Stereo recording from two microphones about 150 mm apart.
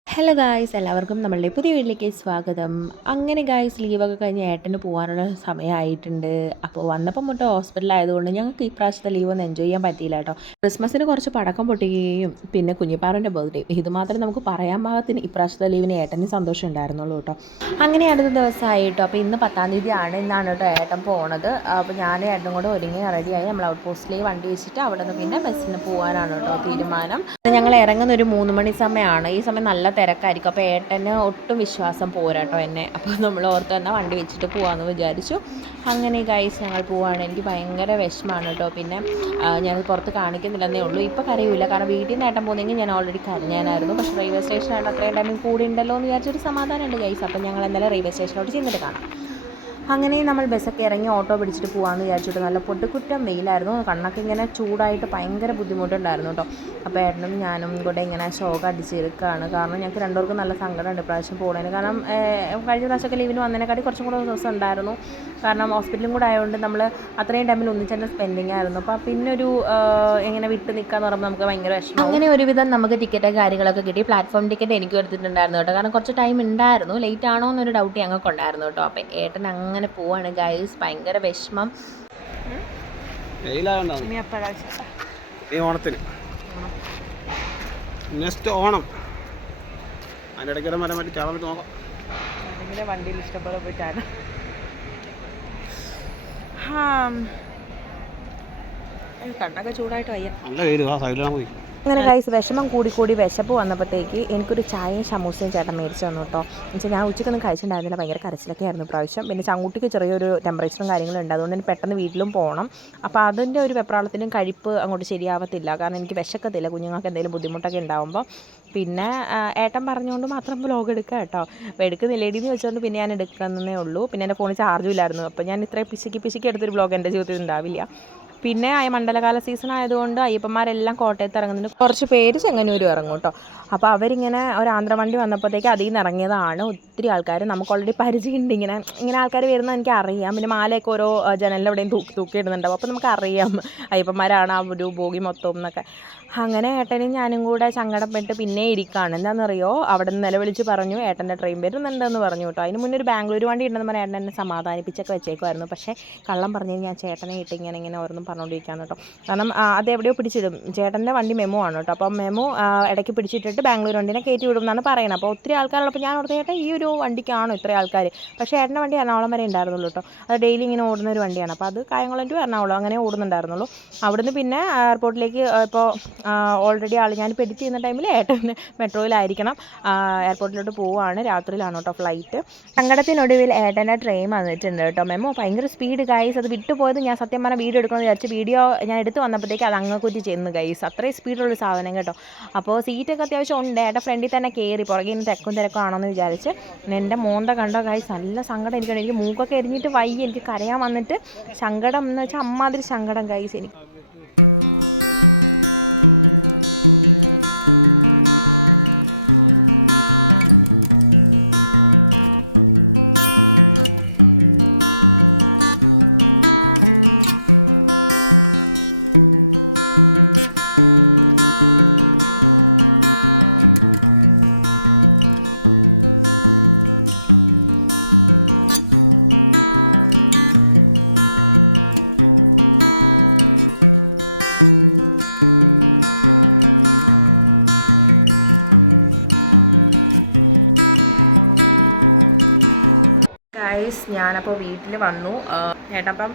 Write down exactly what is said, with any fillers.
Hello guys, എല്ലാവർക്കും നമ്മളുടെ പുതിയ വീട്ടിലേക്ക് സ്വാഗതം. അങ്ങനെ ഗായ്സ്, ലീവൊക്കെ കഴിഞ്ഞ് ഏട്ടന് പോകാനുള്ള സമയമായിട്ടുണ്ട്. അപ്പോൾ വന്നപ്പം മുട്ട ഹോസ്പിറ്റലായതുകൊണ്ട് ഞങ്ങൾക്ക് ഈ പ്രാവശ്യത്തെ ലീവ് ഒന്ന് എൻജോയ് ചെയ്യാൻ പറ്റിയില്ല കേട്ടോ. ക്രിസ്മസിന് കുറച്ച് പടക്കം പൊട്ടിക്കുകയും പിന്നെ കുഞ്ഞിപ്പാറിൻ്റെ ബർത്ത്ഡേ, ഇത് മാത്രമേ നമുക്ക് പറയാൻ പാകത്തിന് ഇപ്രാവശ്യത്തെ ലീവിന് ഏട്ടന് സന്തോഷം ഉണ്ടായിരുന്നുള്ളൂ കേട്ടോ. അങ്ങനെ അടുത്ത ദിവസമായിട്ടോ. അപ്പോൾ ഇന്ന് പത്താം തീയതി ആണ്. ഇന്നാണ് കേട്ടോ ഏട്ടൻ പോണത്. അപ്പോൾ ഞാൻ ഏട്ടനും കൂടെ ഒരുങ്ങി റെഡിയായി നമ്മൾ ഔട്ട് പോസ്റ്റിലേക്ക് വണ്ടി വെച്ചിട്ട് അവിടെ നിന്ന് പിന്നെ ബസ്സിന് പോകാനാണ് കേട്ടോ തീരുമാനം. ഞങ്ങൾ ഇറങ്ങുന്ന ഒരു മൂന്ന് മണി സമയമാണ്. ഈ സമയം നല്ല തിരക്കായിരിക്കും. അപ്പോൾ ഏട്ടന് ഒട്ടും വിശ്വാസം പോരാട്ടോ എന്നെ. അപ്പോൾ നമ്മൾ ഓർത്ത് തന്നെ വണ്ടി വെച്ചിട്ട് പോകാമെന്ന് വിചാരിച്ചു. അങ്ങനെ ഗൈസ് ഞങ്ങൾ പോവുകയാണ്. എനിക്ക് ഭയങ്കര വിഷമമാണ് കേട്ടോ. പിന്നെ ഞാനത് പുറത്ത് കാണിക്കുന്നില്ലെന്നേ ഉള്ളൂ. ഇപ്പോൾ കരയില്ല, കാരണം വീട്ടിൽ നിന്ന് ഏട്ടൻ പോകുന്നെങ്കിൽ ഞാൻ ഓൾറെഡി കരഞ്ഞാനായിരുന്നു. പക്ഷേ റെയിൽവേ സ്റ്റേഷനായിട്ട് അത്രയും ടൈമിൽ കൂടി ഉണ്ടല്ലോ എന്ന് വിചാരിച്ചൊരു സമാധാനമുണ്ട് ഗൈസ്. അപ്പം ഞങ്ങൾ എന്തായാലും റെയിൽവേ സ്റ്റേഷനോട്ട് ചെന്നിട്ട് കാണാം. അങ്ങനെ നമ്മൾ ബസ്സൊക്കെ ഇറങ്ങി ഓട്ടോ പിടിച്ചിട്ട് പോകാമെന്ന് വിചാരിച്ചിട്ട് നല്ല പൊട്ടിക്കുറ്റം വെയിലായിരുന്നു. കണ്ണൊക്കെ ഇങ്ങനെ ചൂടായിട്ട് ഭയങ്കര ബുദ്ധിമുട്ടുണ്ടായിരുന്നു കേട്ടോ. അപ്പോൾ ഏട്ടനും ഞാനും കൂടെ ഇങ്ങനെ ഷോക്ക് അടിച്ചെടുക്കുകയാണ്. കാരണം ഞങ്ങൾക്ക് രണ്ടുപേർക്കും നല്ല സങ്കടമുണ്ട് ഇപ്രാവശ്യം പോകുന്നതിന്. കാരണം കഴിഞ്ഞ പ്രാവശ്യമൊക്കെ ലീവിന് വന്നതിനെക്കാട്ടി കുറച്ചും കൂടെ ദിവസം ഉണ്ടായിരുന്നു. കാരണം ഹോസ്പിറ്റലും കൂടെ ആയതുകൊണ്ട് നമ്മൾ അത്രയും ടൈമിൽ ഒന്നിച്ചെന്നെ സ്പെൻഡിങ് ആയിരുന്നു. അപ്പോൾ പിന്നെ ഒരു എങ്ങനെ വിട്ട് നിൽക്കാന്ന് പറയുമ്പോൾ നമുക്ക് ഭയങ്കര വിഷമം. അങ്ങനെ ഒരുവിധം നമുക്ക് ടിക്കറ്റ് കാര്യങ്ങളൊക്കെ കിട്ടി. പ്ലാറ്റ്ഫോം ടിക്കറ്റ് എനിക്കും എടുത്തിട്ടുണ്ടായിരുന്നു കേട്ടോ. കാരണം കുറച്ച് ടൈം ഉണ്ടായിരുന്നു. ലേറ്റ് ആണോ എന്നൊരു ഡൗട്ട് ഞങ്ങൾക്ക് ഉണ്ടായിരുന്നു കേട്ടോ. അപ്പോൾ ഏട്ടൻ അങ്ങനെ പോവാണ് ഗൈസ്. ഭയങ്കര വിഷമം. ഓണത്തിന് നെക്സ്റ്റ് ഓണം അതിൻ്റെ ഇടയ്ക്ക് മരം മാറ്റി ചാടാൻ പറ്റി നോക്കാം. അതിങ്ങനെ വണ്ടിയിൽ ഇഷ്ടംപോലെ പോയി ചാടാം. കണ്ണൊക്കെ ചൂടായിട്ട് വയ്യ. നല്ല വെയിൽ ആ സൈഡിലാണ് പോയി. അങ്ങനെ ഗൈസ് വിഷമം കൂടി കൂടി വിശപ്പ് വന്നപ്പോഴത്തേക്ക് എനിക്കൊരു ചായയും സമൂസയും ചേട്ടൻ മേടിച്ച് തന്നു കേട്ടോ. എന്നുവെച്ചാൽ ഞാൻ ഉച്ചക്കൊന്നും കഴിച്ചിട്ടുണ്ടായിരുന്നില്ല. ഭയങ്കര കരച്ചിലൊക്കെ ആയിരുന്നു പ്രാവശ്യം. പിന്നെ ചങ്കുട്ടിക്ക് ചെറിയൊരു ടെമ്പറേച്ചറും കാര്യങ്ങളും ഉണ്ട്. അതുകൊണ്ട് എനിക്ക് പെട്ടെന്ന് വീട്ടിലും പോകണം. അപ്പോൾ അതിൻ്റെ ഒരു വെപ്രാളത്തിലും കഴിപ്പ് അങ്ങോട്ട് ശരിയാവത്തില്ല. കാരണം എനിക്ക് വിശക്കത്തില്ല കുഞ്ഞുങ്ങൾക്ക് എന്തെങ്കിലും ബുദ്ധിമുട്ടൊക്കെ ഉണ്ടാകുമ്പോൾ. പിന്നെ ഏട്ടൻ പറഞ്ഞുകൊണ്ട് മാത്രം വ്ലോഗ് എടുക്കുക കേട്ടോ. അപ്പോൾ എടുക്കുന്നില്ലേടിയെന്ന് വെച്ചുകൊണ്ട് പിന്നെ ഞാൻ എടുക്കുന്നതേ ഉള്ളൂ. പിന്നെ എൻ്റെ ഫോണിൽ ചാർജും ഇല്ലായിരുന്നു. അപ്പോൾ ഞാൻ ഇത്രയും പിശുക്കി പിശുക്കി എടുത്തൊരു വ്ലോഗ് എൻ്റെ ജീവിതത്തിൽ ഉണ്ടാവില്ല. പിന്നെ മണ്ഡലകാല സീസൺ ആയതുകൊണ്ട് അയ്യപ്പന്മാരെല്ലാം കോട്ടയത്ത് ഇറങ്ങുന്നുണ്ട്. കുറച്ച് പേര് ചെങ്ങന്നൂരും ഇറങ്ങും കേട്ടോ. അപ്പോൾ അവരിങ്ങനെ ഒരു ആന്ധ്ര വണ്ടി വന്നപ്പോഴത്തേക്ക് അതിൽ നിന്ന് ഇറങ്ങിയതാണ്. ഒത്തിരി ആൾക്കാർ നമുക്ക് ഓൾറെഡി പരിചയമുണ്ട്. ഇങ്ങനെ ഇങ്ങനെ ആൾക്കാർ വരുന്നത് എനിക്ക് അറിയാം. പിന്നെ മാലയൊക്കെ ഓരോ ജനലിലെവിടെയും തൂക്കി തൂക്കി ഇടുന്നുണ്ടാവും. അപ്പോൾ നമുക്കറിയാം അയ്യപ്പന്മാരാണ് ആ ഒരു ഭോഗി മൊത്തം എന്നൊക്കെ. അങ്ങനെ ഏട്ടനും ഞാനും കൂടെ സങ്കടപ്പെട്ട് പിന്നെ ഇരിക്കുകയാണ്. എന്താണെന്നറിയോ, അവിടെ നിന്ന് നിലവിളിച്ച് പറഞ്ഞു ഏട്ടൻ്റെ ട്രെയിൻ വരുന്നുണ്ടെന്ന് പറഞ്ഞു കേട്ടോ. അതിന് മുന്നേ ഒരു ബാംഗ്ലൂർ വണ്ടി ഉണ്ടെന്ന് പറഞ്ഞാൽ ഏട്ടൻ എന്നെ സമാധാനിപ്പിച്ചൊക്കെ വെച്ചേക്കുമായിരുന്നു. പക്ഷേ കള്ളം പറഞ്ഞു ഞാൻ ചേട്ടനെ ഇട്ട് ഇങ്ങനെ ഇങ്ങനെ ഓരോന്നും പറഞ്ഞുകൊണ്ടിരിക്കുകയാണ് കേട്ടോ. കാരണം അതെവിടെയോ പിടിച്ചിടും. ചേട്ടൻ്റെ വണ്ടി മെമോ ആണ് കേട്ടോ. അപ്പോൾ മെമോ ഇടയ്ക്ക് പിടിച്ചിട്ടിട്ട് ബാംഗ്ലൂർ വണ്ടിനെ കയറ്റി വിടും എന്നാണ് പറയുന്നത്. അപ്പോൾ ഒത്തിരി ആൾക്കാരുള്ളപ്പോൾ ഞാൻ ഓർത്ത് ചേട്ടാ ഈ ഒരു വണ്ടിക്കാണോ ഇത്രയും ആൾക്കാർ. പക്ഷേ ഏട്ടൻ്റെ വണ്ടി എറണാകുളം വരെ ഉണ്ടായിരുന്നുള്ളൂ കേട്ടോ. അത് ഡെയിലി ഇങ്ങനെ ഓടുന്ന ഒരു വണ്ടിയാണ്. അപ്പോൾ അത് കായംകുളം ടു എറണാകുളം അങ്ങനെ ഓടുന്നുണ്ടായിരുന്നുള്ളൂ. അവിടുന്ന് പിന്നെ എയർപോർട്ടിലേക്ക് ഇപ്പോൾ ഓൾറെഡി ആൾ ഞാനിപ്പോൾ എഡിറ്റ് ചെയ്യുന്ന ടൈമിൽ ഏട്ടൻ മെട്രോയിലായിരിക്കണം. എയർപോർട്ടിലോട്ട് പോവുകയാണ്. രാത്രിയിലാണ് കേട്ടോ ഫ്ലൈറ്റ്. സങ്കടത്തിനൊടുവിൽ ഏട്ടൻ്റെ ട്രെയിൻ വന്നിട്ടുണ്ട് കേട്ടോ. മെമോ ഭയങ്കര സ്പീഡ് ഗൈസ്. അത് വിട്ടുപോയത് ഞാൻ സത്യം പറഞ്ഞാൽ വീഡിയോ എടുക്കണമെന്ന് വിചാരിച്ച് വീഡിയോ ഞാൻ എടുത്ത് വന്നപ്പോഴത്തേക്ക് അത് അങ്ങ് കുറ്റി ചെന്ന് ഗൈസ്. അത്രയും സ്പീഡുള്ളൊരു സാധനം കേട്ടോ. അപ്പോൾ സീറ്റൊക്കെ അത്യാവശ്യം ഉണ്ട്. ഏട്ടൻ ഫ്രണ്ടിൽ തന്നെ കയറി പുറകെ ഇന്ന് തെക്കും തിരക്കും ആണെന്ന് വിചാരിച്ച് എൻ്റെ മോന്ത കണ്ടോ ഗൈസ്. നല്ല സങ്കടം എനിക്കുണ്ട്. എനിക്ക് മൂക്കൊക്കെ എരിഞ്ഞിട്ട് വയ്യ. എനിക്ക് കരയാൻ വന്നിട്ട് സങ്കടം എന്ന് വെച്ചാൽ അമ്മാതിരി സങ്കടം ഗൈസ് എനിക്ക്. ഗൈസ് ഞാനപ്പോൾ വീട്ടിൽ വന്നു. ഏട്ടപ്പം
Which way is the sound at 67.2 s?
15° right (ahead or behind).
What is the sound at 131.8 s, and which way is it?
Speech, 30° right (ahead or behind).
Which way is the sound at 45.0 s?
30° right (ahead or behind).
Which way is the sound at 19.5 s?
25° right (ahead or behind).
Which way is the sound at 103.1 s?
15° right (ahead or behind).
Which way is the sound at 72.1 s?
35° right (ahead or behind).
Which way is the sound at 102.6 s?
5° left (ahead or behind).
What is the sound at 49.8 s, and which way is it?
A woman's voice, 20° right (ahead or behind).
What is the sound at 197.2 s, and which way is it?
Speech, 5° left (ahead or behind).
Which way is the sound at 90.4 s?
25° left (ahead or behind).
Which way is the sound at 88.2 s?
25° left (ahead or behind).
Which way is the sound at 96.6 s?
10° right (ahead or behind).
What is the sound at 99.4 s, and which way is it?
Speech, 5° left (ahead or behind).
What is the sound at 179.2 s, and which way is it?
A woman's voice, 10° right (ahead or behind).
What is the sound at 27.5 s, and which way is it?
A woman's voice, 45° right (ahead or behind).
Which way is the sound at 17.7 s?
45° right (ahead or behind).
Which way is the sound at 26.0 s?
30° right (ahead or behind).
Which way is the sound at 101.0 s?
5° right (ahead or behind).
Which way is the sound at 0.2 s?
55° right (ahead or behind).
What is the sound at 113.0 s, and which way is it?
Speech, 10° right (ahead or behind).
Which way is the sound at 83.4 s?
35° left (ahead or behind).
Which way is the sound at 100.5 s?
20° left (ahead or behind).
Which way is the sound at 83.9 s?
Centre (ahead or behind).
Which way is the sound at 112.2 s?
Centre (ahead or behind).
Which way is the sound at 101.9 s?
20° right (ahead or behind).